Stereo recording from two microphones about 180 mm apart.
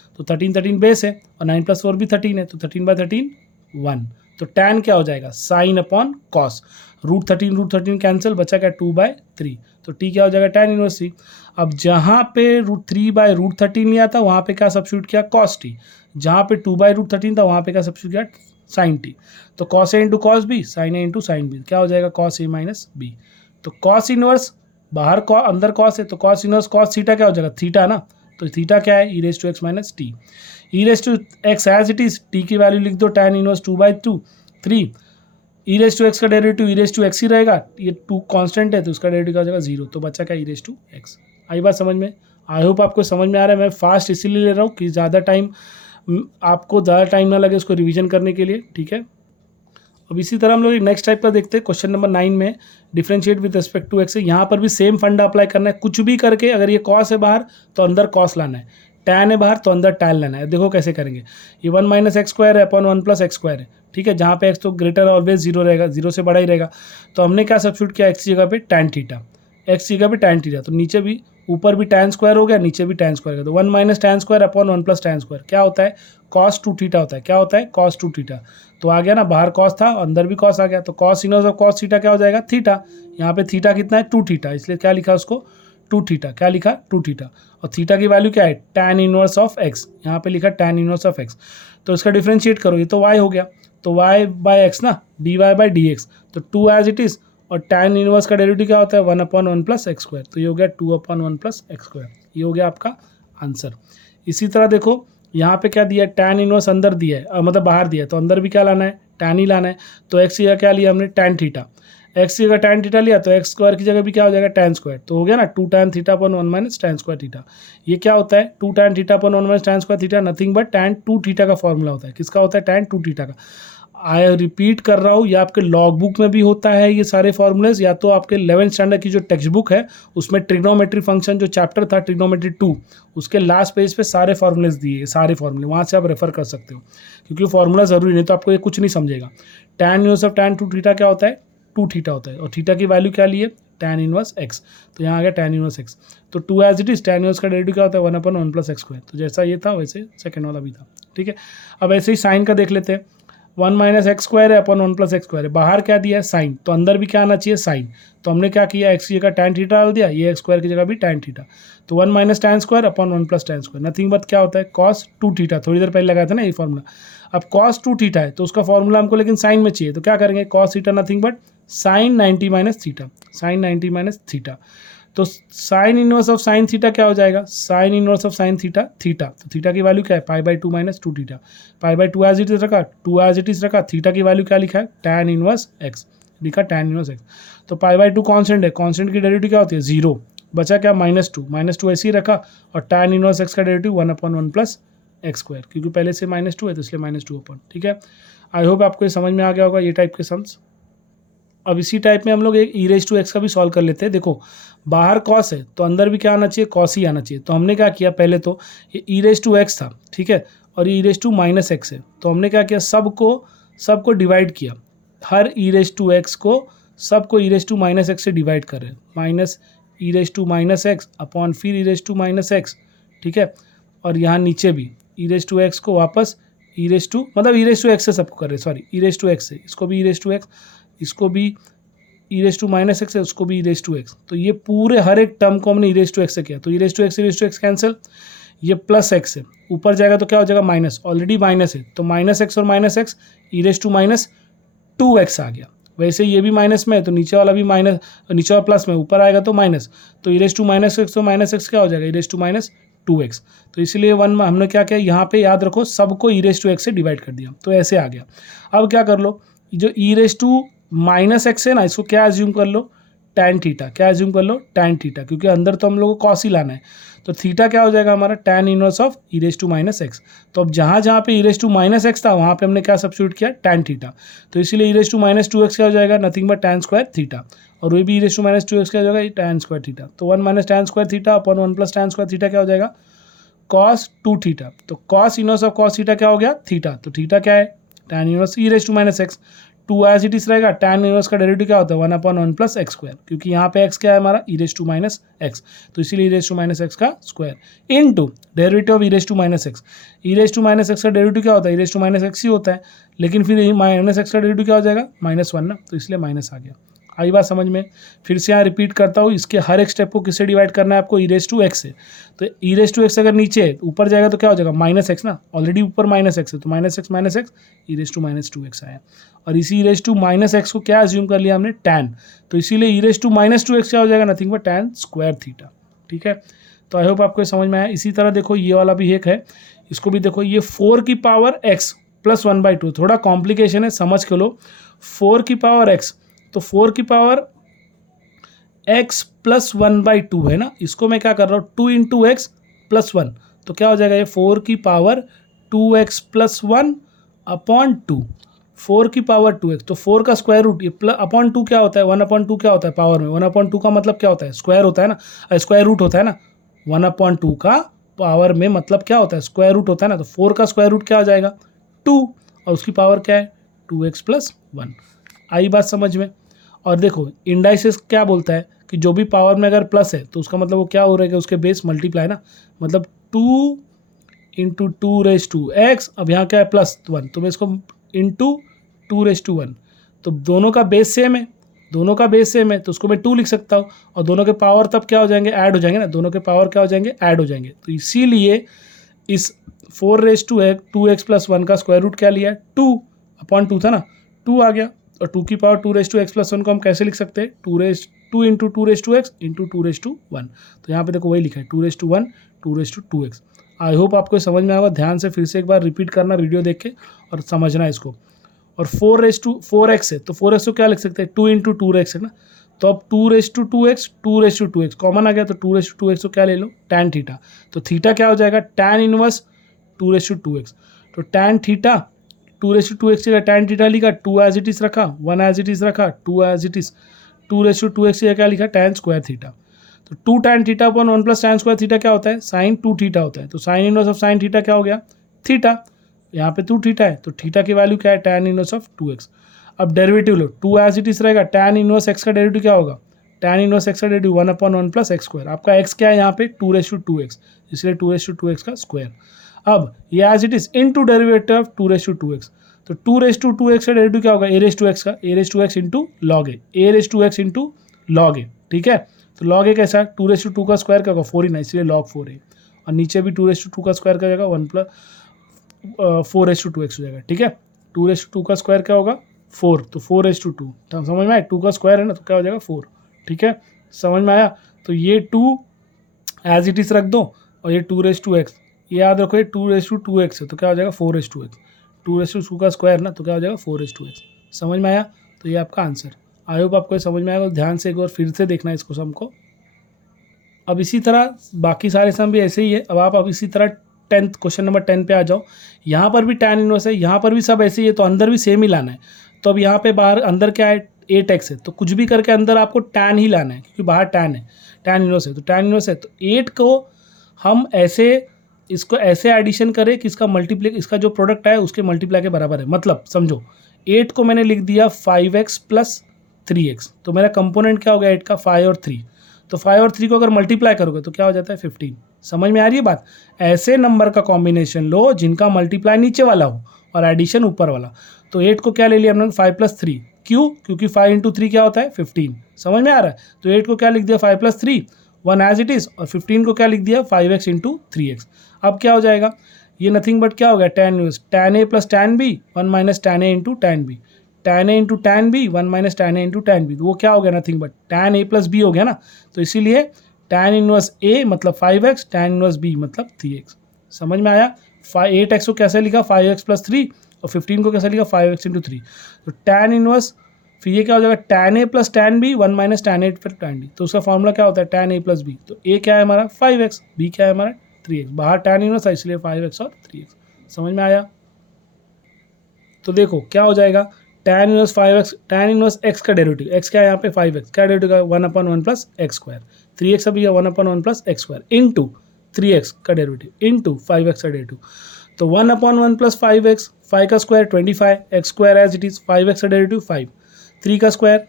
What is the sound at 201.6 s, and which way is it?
Speech, 50° left (ahead or behind).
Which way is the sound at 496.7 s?
50° left (ahead or behind).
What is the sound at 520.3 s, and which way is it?
Speech, 55° left (ahead or behind).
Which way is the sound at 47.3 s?
50° left (ahead or behind).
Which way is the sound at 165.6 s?
50° left (ahead or behind).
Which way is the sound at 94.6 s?
50° left (ahead or behind).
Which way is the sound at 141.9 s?
50° left (ahead or behind).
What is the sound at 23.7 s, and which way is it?
Speech, 55° left (ahead or behind).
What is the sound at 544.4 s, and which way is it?
Speech, 55° left (ahead or behind).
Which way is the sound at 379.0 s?
55° left (ahead or behind).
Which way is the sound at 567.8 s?
55° left (ahead or behind).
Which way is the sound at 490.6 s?
50° left (ahead or behind).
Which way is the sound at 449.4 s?
50° left (ahead or behind).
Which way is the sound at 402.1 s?
50° left (ahead or behind).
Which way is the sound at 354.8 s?
55° left (ahead or behind).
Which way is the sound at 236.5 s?
55° left (ahead or behind).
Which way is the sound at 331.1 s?
55° left (ahead or behind).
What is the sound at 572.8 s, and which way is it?
Speech, 50° left (ahead or behind).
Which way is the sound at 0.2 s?
50° left (ahead or behind).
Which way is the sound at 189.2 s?
55° left (ahead or behind).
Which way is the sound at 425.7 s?
50° left (ahead or behind).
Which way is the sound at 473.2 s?
50° left (ahead or behind).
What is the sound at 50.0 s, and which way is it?
Speech, 50° left (ahead or behind).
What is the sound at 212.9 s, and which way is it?
Speech, 50° left (ahead or behind).